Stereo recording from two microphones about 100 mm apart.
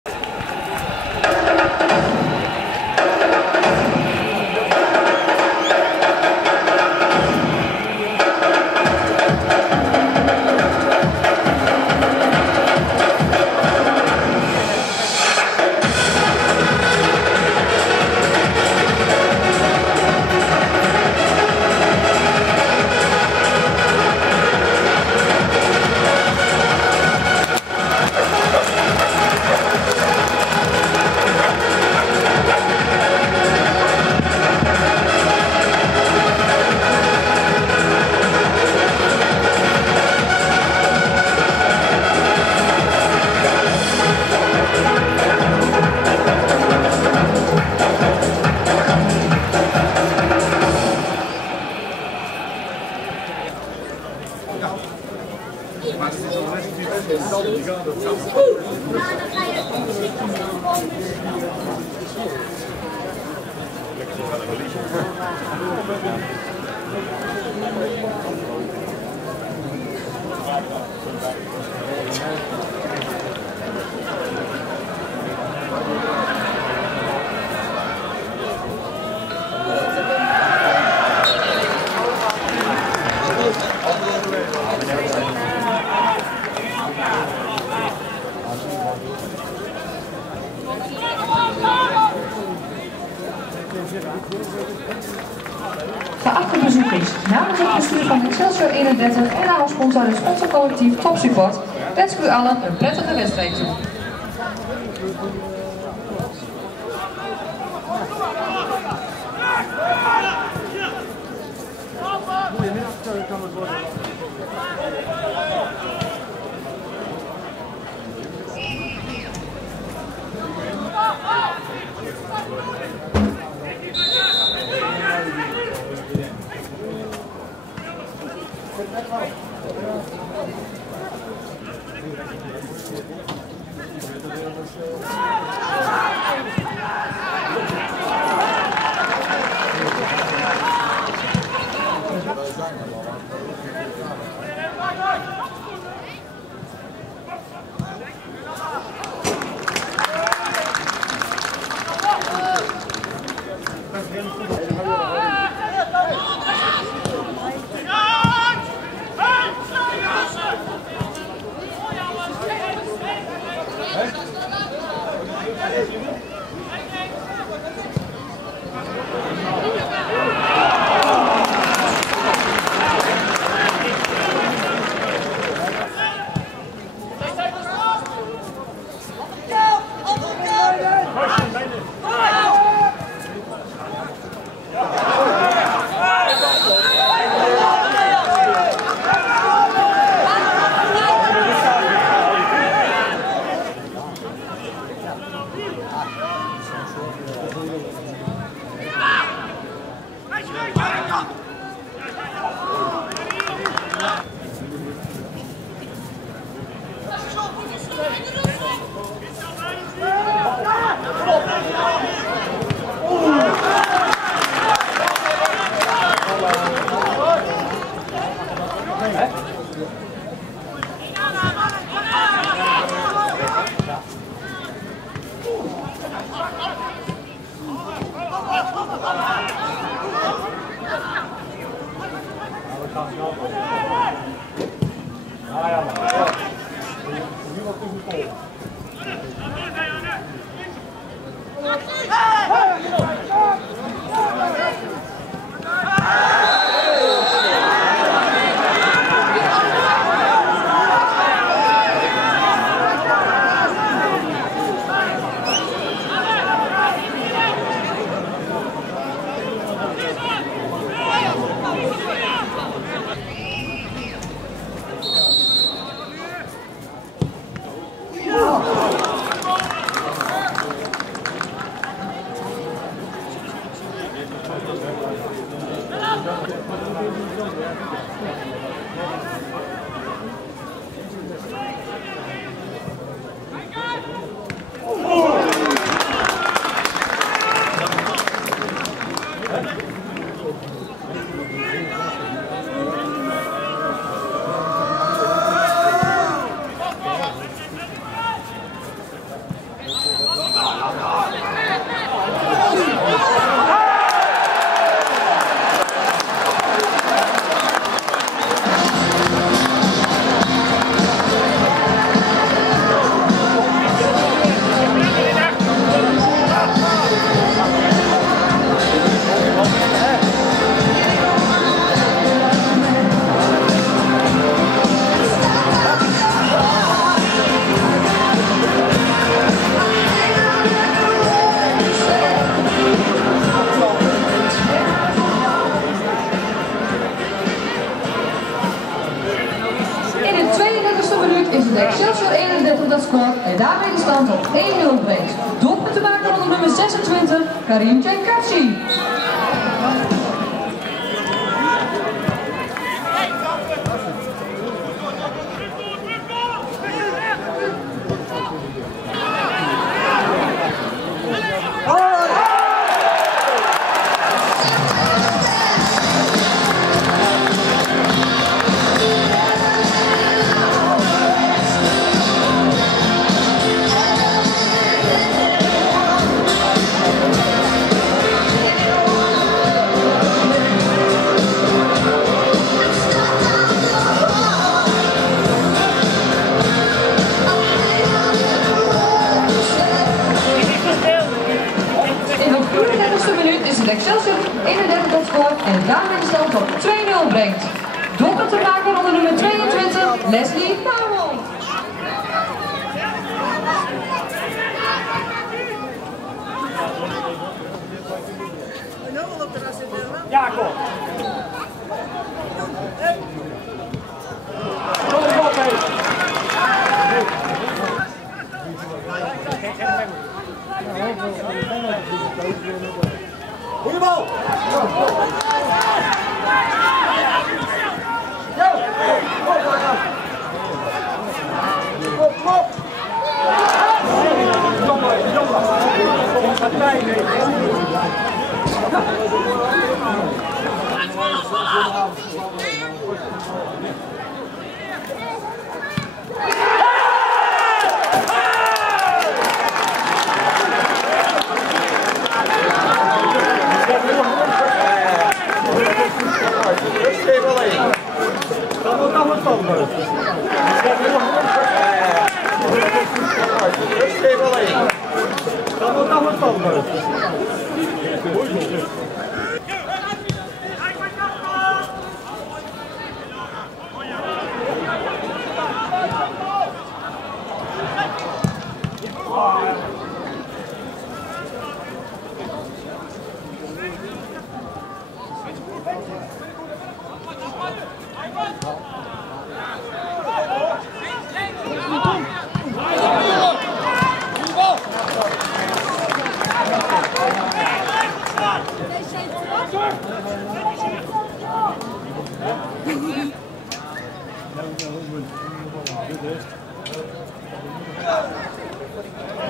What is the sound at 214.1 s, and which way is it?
Applause, 5° right (ahead or behind).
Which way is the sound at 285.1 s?
5° right (ahead or behind).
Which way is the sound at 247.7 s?
25° right (ahead or behind).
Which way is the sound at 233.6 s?
15° right (ahead or behind).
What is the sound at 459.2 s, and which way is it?
Chatter, 10° left (ahead or behind).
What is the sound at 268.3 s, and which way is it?
Run, 20° right (ahead or behind).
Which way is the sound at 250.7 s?
25° right (ahead or behind).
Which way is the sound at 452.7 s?
5° right (ahead or behind).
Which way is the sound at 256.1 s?
20° right (ahead or behind).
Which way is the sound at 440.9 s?
Centre (ahead or behind).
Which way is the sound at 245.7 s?
20° right (ahead or behind).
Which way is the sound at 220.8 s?
25° right (ahead or behind).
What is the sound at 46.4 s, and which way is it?
Music, 10° right (ahead or behind).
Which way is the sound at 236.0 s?
25° right (ahead or behind).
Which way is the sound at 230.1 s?
25° right (ahead or behind).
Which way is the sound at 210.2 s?
30° right (ahead or behind).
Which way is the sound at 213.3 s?
15° right (ahead or behind).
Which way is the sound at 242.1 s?
5° left (ahead or behind).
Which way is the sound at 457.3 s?
5° left (ahead or behind).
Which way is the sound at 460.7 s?
5° left (ahead or behind).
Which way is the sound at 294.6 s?
30° right (ahead or behind).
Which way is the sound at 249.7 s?
20° right (ahead or behind).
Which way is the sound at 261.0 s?
Centre (ahead or behind).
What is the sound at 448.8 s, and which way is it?
Run, 10° left (ahead or behind).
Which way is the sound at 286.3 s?
10° right (ahead or behind).